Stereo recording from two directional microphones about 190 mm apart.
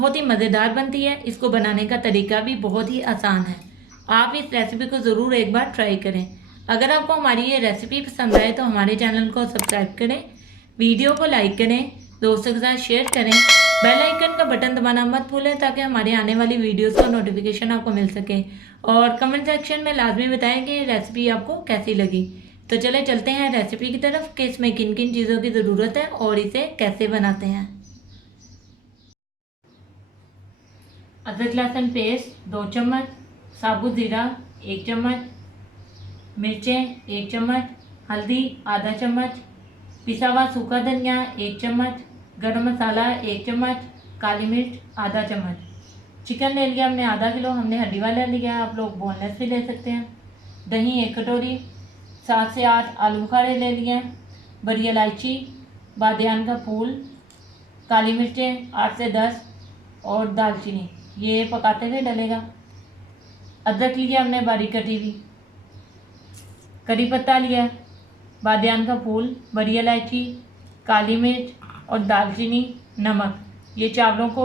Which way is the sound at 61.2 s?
20° right (ahead or behind).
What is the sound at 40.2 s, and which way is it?
Speech, 15° right (ahead or behind).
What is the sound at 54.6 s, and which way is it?
A woman's voice, 25° right (ahead or behind).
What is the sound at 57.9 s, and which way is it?
A woman's voice, 25° right (ahead or behind).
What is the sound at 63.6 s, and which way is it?
A woman's voice, 20° right (ahead or behind).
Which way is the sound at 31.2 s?
5° right (ahead or behind).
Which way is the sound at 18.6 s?
55° right (ahead or behind).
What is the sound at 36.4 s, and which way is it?
A woman's voice, 15° right (ahead or behind).